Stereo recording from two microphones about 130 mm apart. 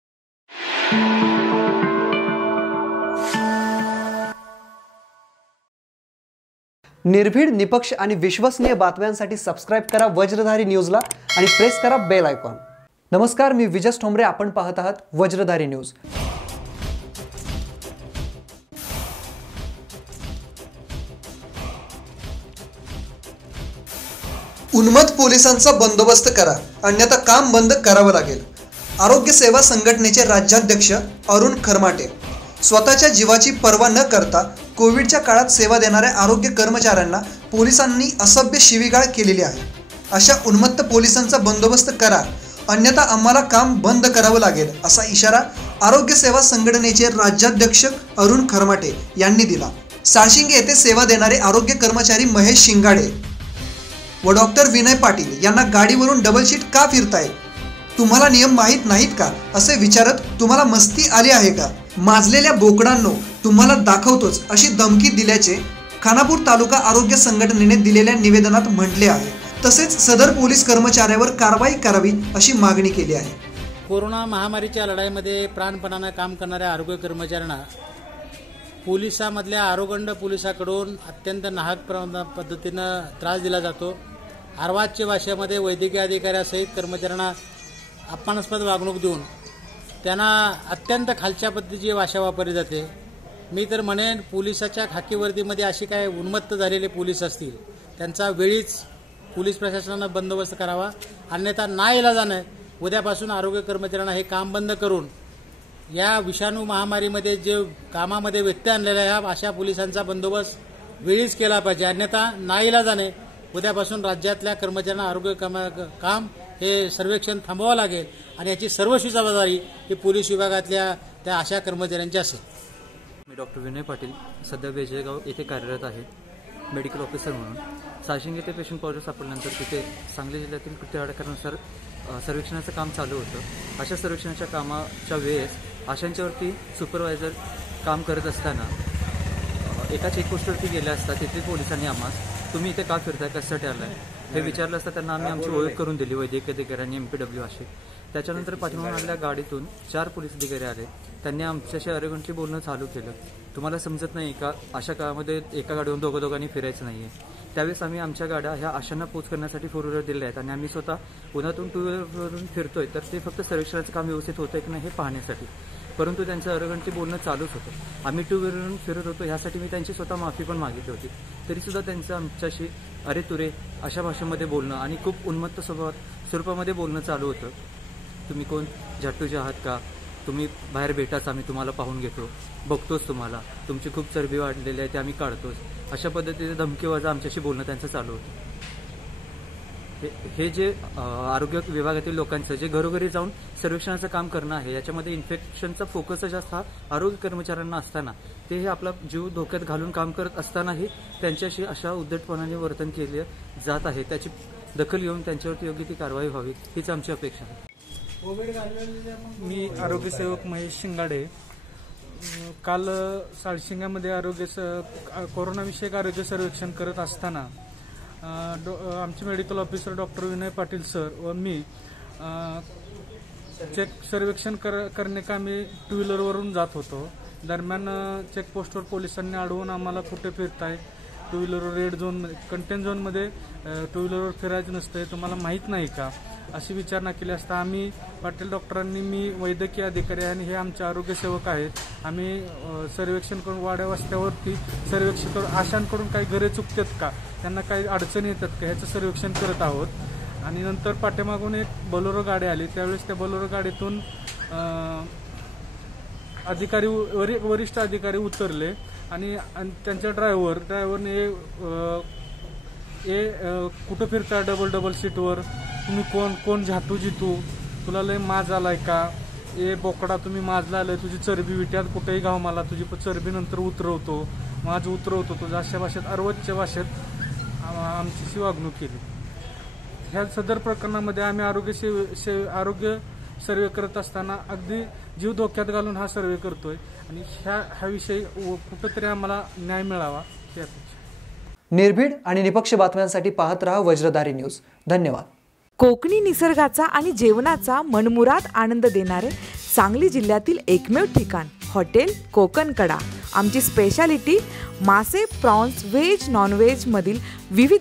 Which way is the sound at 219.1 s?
40° right (ahead or behind).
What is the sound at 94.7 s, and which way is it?
Speech, 45° right (ahead or behind).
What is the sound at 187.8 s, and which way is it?
Speech, 15° right (ahead or behind).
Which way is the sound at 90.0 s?
45° right (ahead or behind).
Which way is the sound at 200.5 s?
45° right (ahead or behind).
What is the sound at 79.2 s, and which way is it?
Speech, 45° right (ahead or behind).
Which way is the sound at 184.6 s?
40° right (ahead or behind).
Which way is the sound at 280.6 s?
30° right (ahead or behind).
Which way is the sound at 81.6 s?
45° right (ahead or behind).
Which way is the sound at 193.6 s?
40° right (ahead or behind).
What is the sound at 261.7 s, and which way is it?
Speech, 35° right (ahead or behind).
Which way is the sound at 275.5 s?
45° right (ahead or behind).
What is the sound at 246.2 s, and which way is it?
Speech, 40° right (ahead or behind).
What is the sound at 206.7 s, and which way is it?
Speech, 45° right (ahead or behind).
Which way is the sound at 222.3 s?
45° right (ahead or behind).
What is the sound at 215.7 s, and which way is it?
Speech, 45° right (ahead or behind).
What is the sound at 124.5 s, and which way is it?
A man's voice, 40° right (ahead or behind).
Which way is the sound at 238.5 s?
25° right (ahead or behind).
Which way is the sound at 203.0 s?
35° right (ahead or behind).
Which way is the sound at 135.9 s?
45° right (ahead or behind).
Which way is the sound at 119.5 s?
40° right (ahead or behind).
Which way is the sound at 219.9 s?
25° right (ahead or behind).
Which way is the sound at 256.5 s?
45° right (ahead or behind).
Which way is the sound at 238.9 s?
45° right (ahead or behind).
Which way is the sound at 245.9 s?
25° right (ahead or behind).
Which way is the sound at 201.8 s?
15° right (ahead or behind).